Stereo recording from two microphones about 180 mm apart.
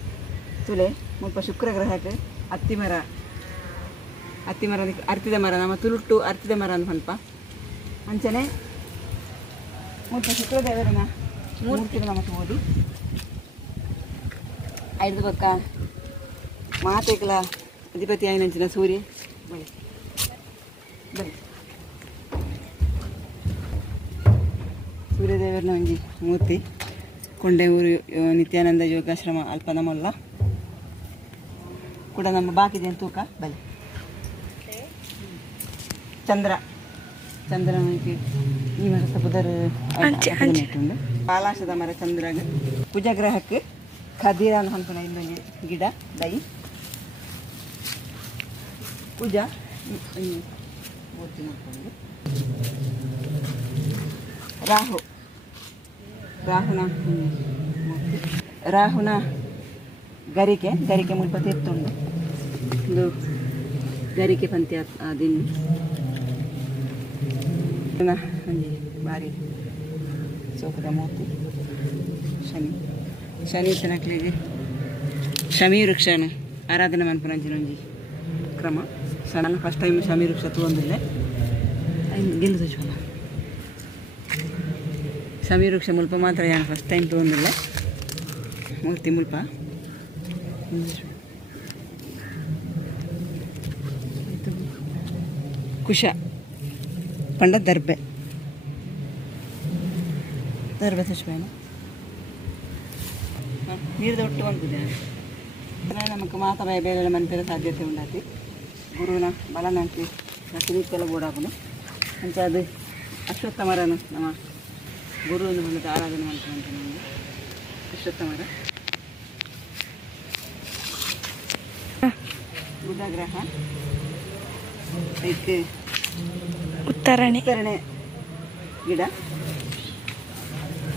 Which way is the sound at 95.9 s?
70° left (ahead or behind).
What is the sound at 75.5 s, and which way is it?
A man's voice, 70° left (ahead or behind).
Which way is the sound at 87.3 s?
20° right (ahead or behind).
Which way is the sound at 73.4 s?
25° left (ahead or behind).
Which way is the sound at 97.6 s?
70° left (ahead or behind).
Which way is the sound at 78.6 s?
10° left (ahead or behind).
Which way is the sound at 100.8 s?
60° left (ahead or behind).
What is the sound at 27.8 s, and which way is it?
Speech, 85° left.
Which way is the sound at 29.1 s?
35° left (ahead or behind).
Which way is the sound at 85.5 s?
55° right (ahead or behind).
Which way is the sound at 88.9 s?
85° left.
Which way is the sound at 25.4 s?
20° left (ahead or behind).